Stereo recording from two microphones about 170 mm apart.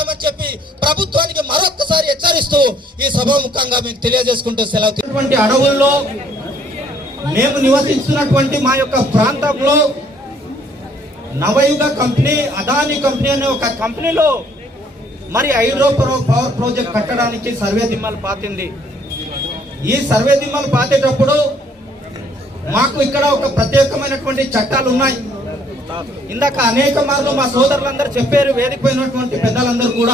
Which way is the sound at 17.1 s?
15° right (ahead or behind).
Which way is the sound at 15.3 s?
15° right (ahead or behind).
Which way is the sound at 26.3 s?
20° right (ahead or behind).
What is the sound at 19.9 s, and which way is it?
Speech, 15° right (ahead or behind).